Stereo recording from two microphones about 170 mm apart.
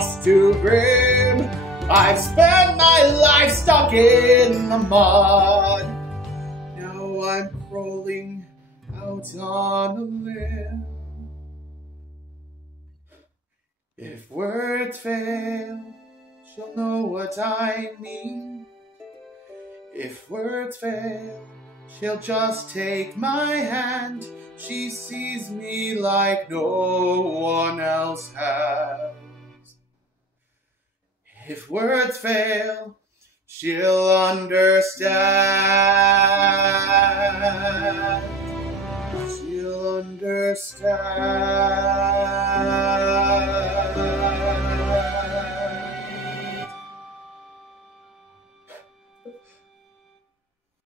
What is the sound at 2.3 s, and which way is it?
Music, 10° right (ahead or behind).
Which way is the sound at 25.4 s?
10° right (ahead or behind).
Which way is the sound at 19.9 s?
10° right (ahead or behind).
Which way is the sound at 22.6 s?
10° right (ahead or behind).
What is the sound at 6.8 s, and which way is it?
Music, 10° right (ahead or behind).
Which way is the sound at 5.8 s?
Centre (ahead or behind).